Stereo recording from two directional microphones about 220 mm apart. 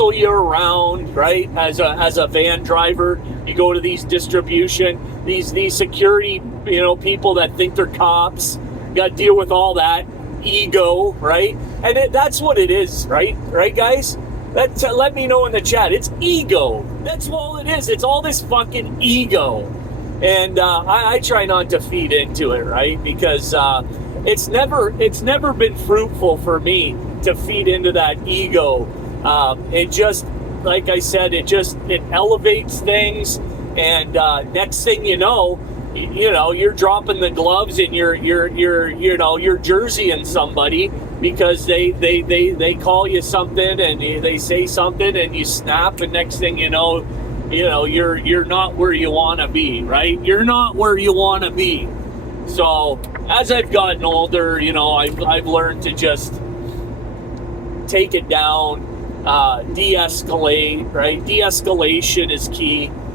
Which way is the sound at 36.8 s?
10° right (ahead or behind).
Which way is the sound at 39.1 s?
15° right (ahead or behind).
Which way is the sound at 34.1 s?
15° right (ahead or behind).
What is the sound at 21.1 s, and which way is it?
Speech, 15° right (ahead or behind).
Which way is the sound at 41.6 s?
10° right (ahead or behind).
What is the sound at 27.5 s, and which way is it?
Speech, 15° right (ahead or behind).